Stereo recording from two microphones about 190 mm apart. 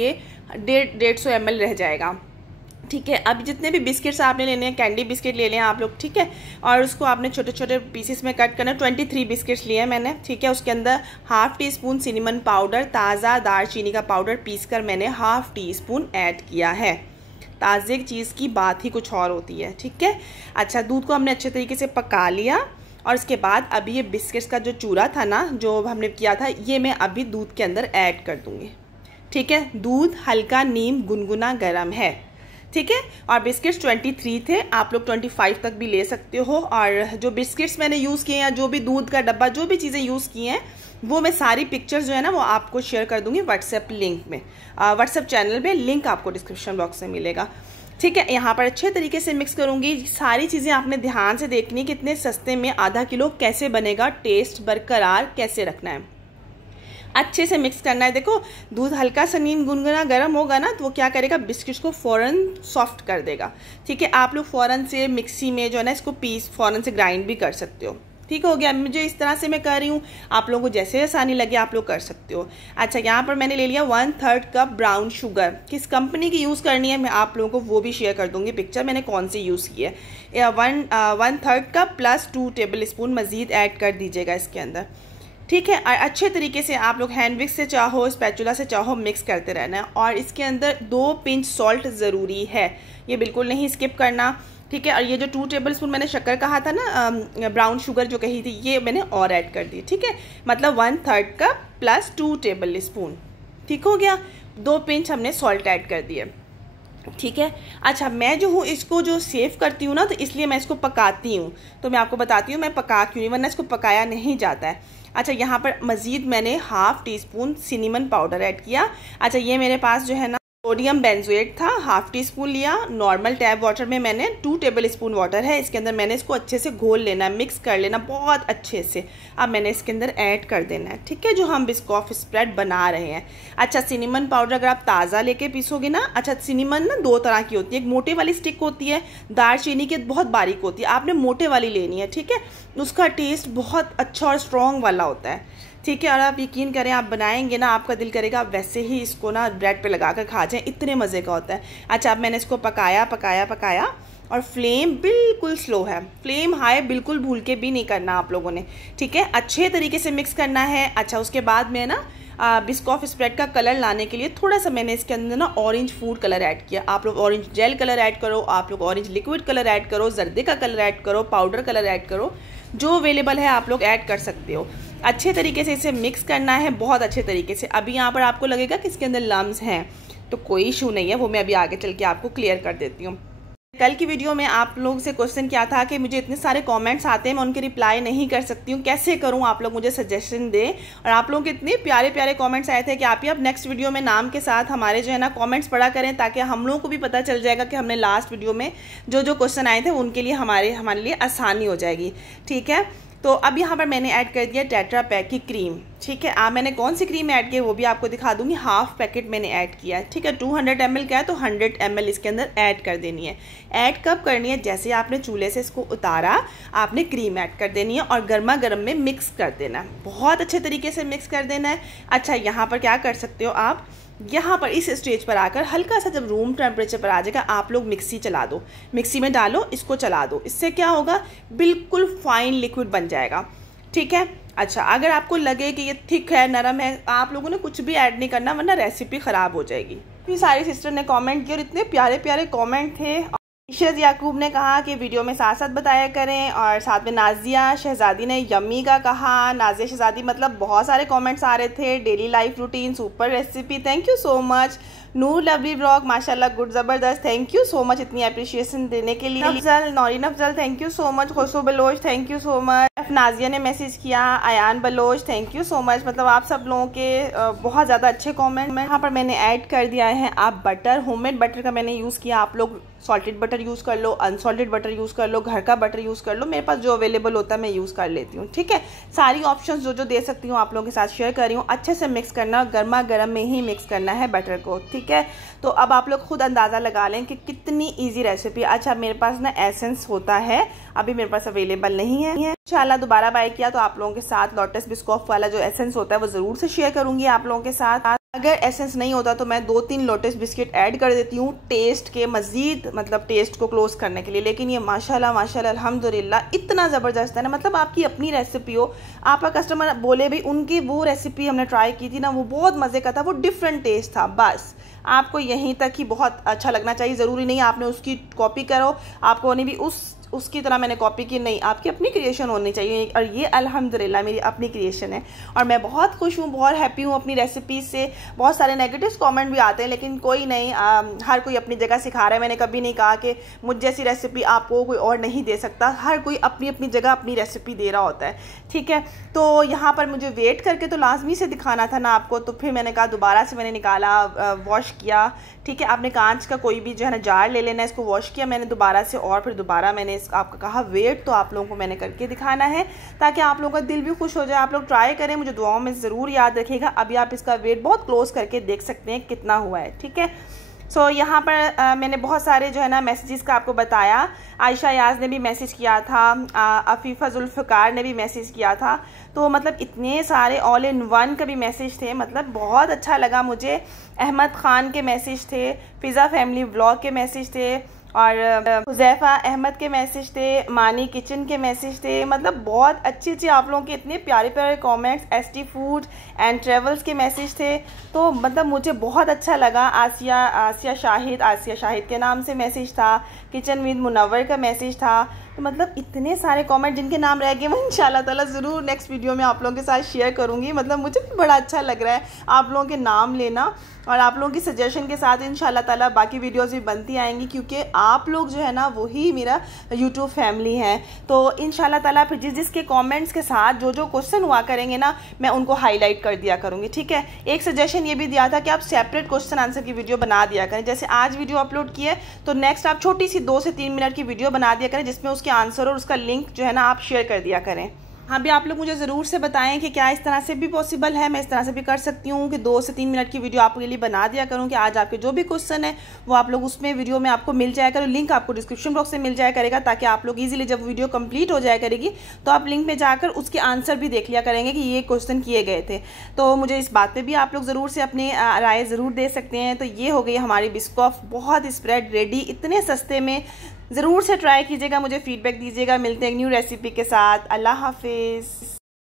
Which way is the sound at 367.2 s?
10° left (ahead or behind).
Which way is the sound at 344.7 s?
10° left (ahead or behind).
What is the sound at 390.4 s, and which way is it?
A woman's voice, 10° left (ahead or behind).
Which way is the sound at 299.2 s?
Centre (ahead or behind).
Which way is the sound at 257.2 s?
Centre (ahead or behind).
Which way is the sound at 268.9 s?
5° right (ahead or behind).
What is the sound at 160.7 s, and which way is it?
A woman's voice, centre (ahead or behind).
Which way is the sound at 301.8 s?
15° left (ahead or behind).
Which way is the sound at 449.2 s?
10° left (ahead or behind).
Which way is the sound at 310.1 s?
10° left (ahead or behind).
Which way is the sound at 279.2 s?
Centre (ahead or behind).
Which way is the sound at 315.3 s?
5° right (ahead or behind).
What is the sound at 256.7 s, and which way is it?
A woman's voice, 15° left (ahead or behind).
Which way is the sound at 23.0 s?
Centre (ahead or behind).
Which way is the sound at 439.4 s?
35° right (ahead or behind).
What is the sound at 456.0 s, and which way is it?
A woman's voice, centre (ahead or behind).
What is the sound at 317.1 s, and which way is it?
A woman's voice, centre (ahead or behind).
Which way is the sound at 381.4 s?
45° right (ahead or behind).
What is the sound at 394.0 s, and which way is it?
A woman's voice, 5° right (ahead or behind).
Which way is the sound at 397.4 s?
5° right (ahead or behind).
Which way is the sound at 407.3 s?
5° right (ahead or behind).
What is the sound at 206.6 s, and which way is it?
A woman's voice, centre (ahead or behind).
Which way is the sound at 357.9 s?
Centre (ahead or behind).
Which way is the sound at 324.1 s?
10° left (ahead or behind).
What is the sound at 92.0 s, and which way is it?
A woman's voice, centre (ahead or behind).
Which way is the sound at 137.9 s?
Centre (ahead or behind).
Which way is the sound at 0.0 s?
Centre (ahead or behind).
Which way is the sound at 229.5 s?
Centre (ahead or behind).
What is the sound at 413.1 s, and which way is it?
A woman's voice, 5° right (ahead or behind).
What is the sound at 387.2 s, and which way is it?
A woman's voice, 45° right (ahead or behind).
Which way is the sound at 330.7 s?
20° left (ahead or behind).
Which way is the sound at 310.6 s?
5° right (ahead or behind).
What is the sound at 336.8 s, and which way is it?
A woman's voice, 20° left (ahead or behind).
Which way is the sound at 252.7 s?
Centre (ahead or behind).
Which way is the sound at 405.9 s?
10° left (ahead or behind).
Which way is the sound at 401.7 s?
20° left (ahead or behind).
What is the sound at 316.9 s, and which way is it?
A woman's voice, 15° left (ahead or behind).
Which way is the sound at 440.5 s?
Centre (ahead or behind).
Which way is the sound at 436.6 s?
Centre (ahead or behind).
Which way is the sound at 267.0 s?
10° left (ahead or behind).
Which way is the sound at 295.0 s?
5° right (ahead or behind).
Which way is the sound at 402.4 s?
Centre (ahead or behind).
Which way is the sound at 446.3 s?
Centre (ahead or behind).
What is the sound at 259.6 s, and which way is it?
A woman's voice, 10° left (ahead or behind).